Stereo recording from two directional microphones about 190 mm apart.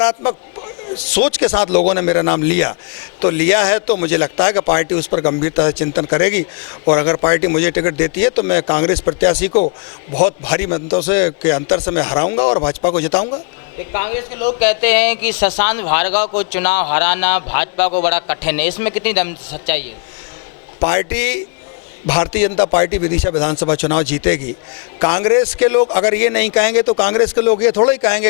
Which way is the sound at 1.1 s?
10° left (ahead or behind).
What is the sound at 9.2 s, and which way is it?
Speech, 10° left (ahead or behind).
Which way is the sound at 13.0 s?
15° left (ahead or behind).